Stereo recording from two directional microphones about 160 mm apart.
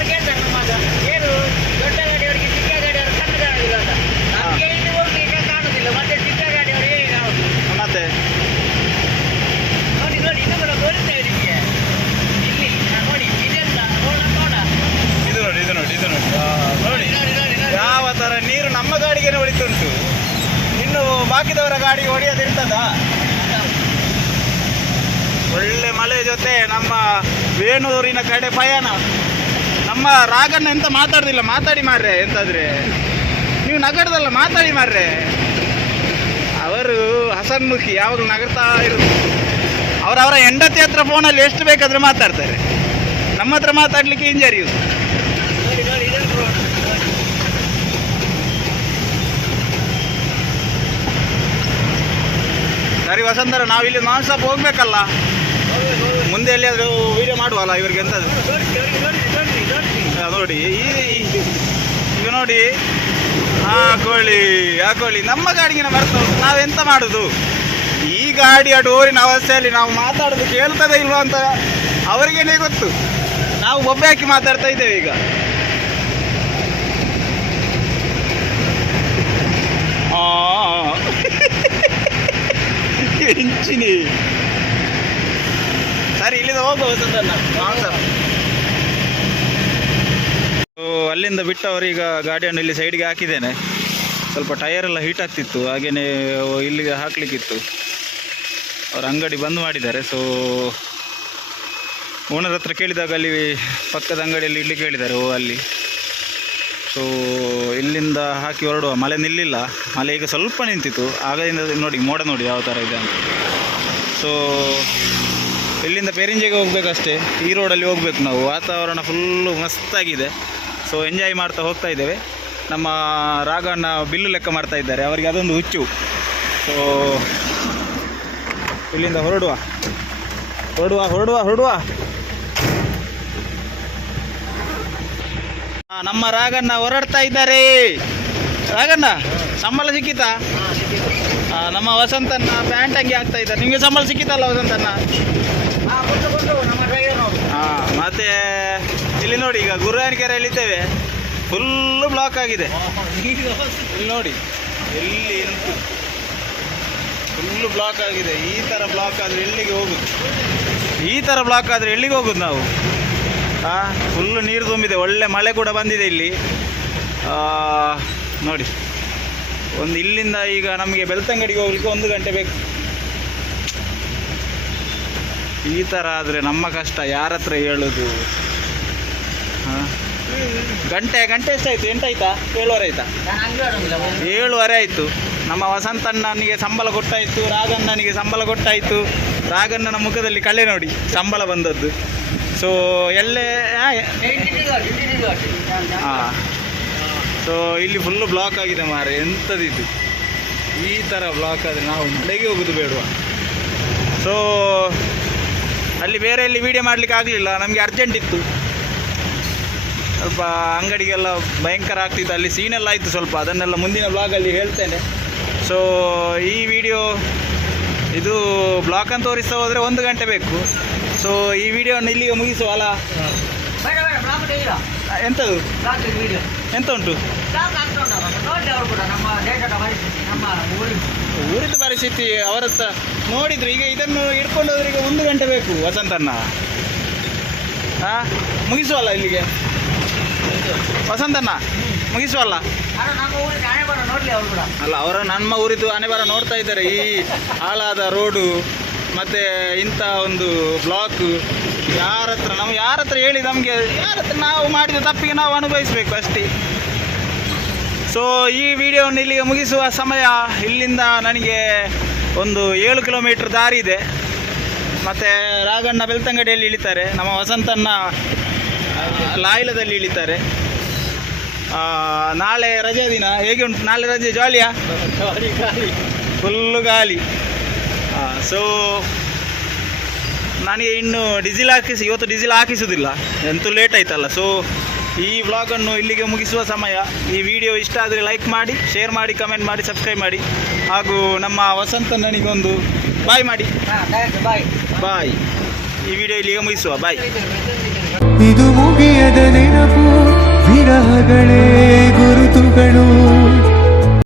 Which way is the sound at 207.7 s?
20° right (ahead or behind).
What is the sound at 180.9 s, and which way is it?
A man's voice, 15° right (ahead or behind).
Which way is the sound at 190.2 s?
20° right (ahead or behind).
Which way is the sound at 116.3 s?
40° right (ahead or behind).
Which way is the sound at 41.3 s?
20° right (ahead or behind).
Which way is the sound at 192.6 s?
25° right (ahead or behind).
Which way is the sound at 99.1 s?
5° left (ahead or behind).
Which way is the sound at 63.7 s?
10° right (ahead or behind).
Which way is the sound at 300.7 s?
Centre (ahead or behind).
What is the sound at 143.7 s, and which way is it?
A man's voice, 35° right (ahead or behind).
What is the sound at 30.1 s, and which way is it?
Speech, 15° right (ahead or behind).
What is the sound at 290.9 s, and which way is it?
Speech, 15° right (ahead or behind).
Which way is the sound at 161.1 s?
Centre (ahead or behind).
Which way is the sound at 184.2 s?
20° right (ahead or behind).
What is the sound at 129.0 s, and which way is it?
Speech, 25° left (ahead or behind).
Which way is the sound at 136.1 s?
30° right (ahead or behind).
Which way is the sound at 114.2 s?
10° right (ahead or behind).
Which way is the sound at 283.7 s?
5° right (ahead or behind).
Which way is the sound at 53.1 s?
15° right (ahead or behind).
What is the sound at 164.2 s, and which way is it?
A man's voice, 25° right (ahead or behind).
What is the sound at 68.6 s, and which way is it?
Speech, 15° right (ahead or behind).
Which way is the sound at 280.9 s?
15° right (ahead or behind).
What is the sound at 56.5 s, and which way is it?
Speech, 20° right (ahead or behind).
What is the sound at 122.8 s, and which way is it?
Speech, 15° right (ahead or behind).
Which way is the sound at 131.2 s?
25° left (ahead or behind).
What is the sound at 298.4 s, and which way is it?
Music, centre (ahead or behind).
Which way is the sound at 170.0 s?
15° right (ahead or behind).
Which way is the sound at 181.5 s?
40° right (ahead or behind).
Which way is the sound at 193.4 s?
10° right (ahead or behind).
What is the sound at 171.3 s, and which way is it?
Speech, 40° right (ahead or behind).